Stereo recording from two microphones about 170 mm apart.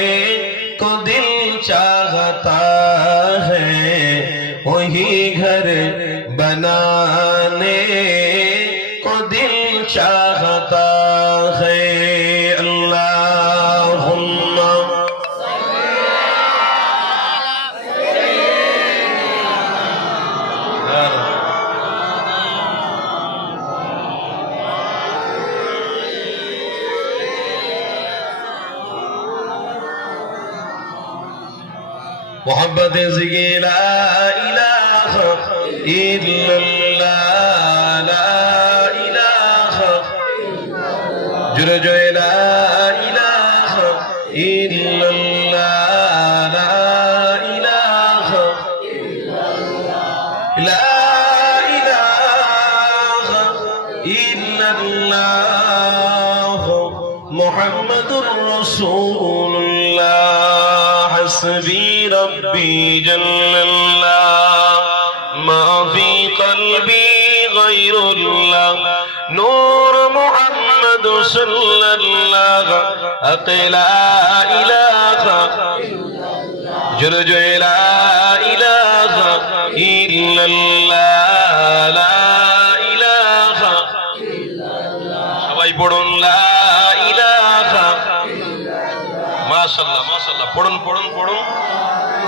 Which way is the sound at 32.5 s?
60° left (ahead or behind).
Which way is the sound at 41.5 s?
60° left (ahead or behind).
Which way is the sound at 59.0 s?
60° left (ahead or behind).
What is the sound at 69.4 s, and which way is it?
Music, 30° left (ahead or behind).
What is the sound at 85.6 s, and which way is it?
Music, 35° left (ahead or behind).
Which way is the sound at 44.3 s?
60° left (ahead or behind).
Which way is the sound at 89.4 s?
35° left (ahead or behind).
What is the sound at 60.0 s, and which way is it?
Mantra, 30° left (ahead or behind).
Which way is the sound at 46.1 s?
65° left (ahead or behind).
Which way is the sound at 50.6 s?
60° left (ahead or behind).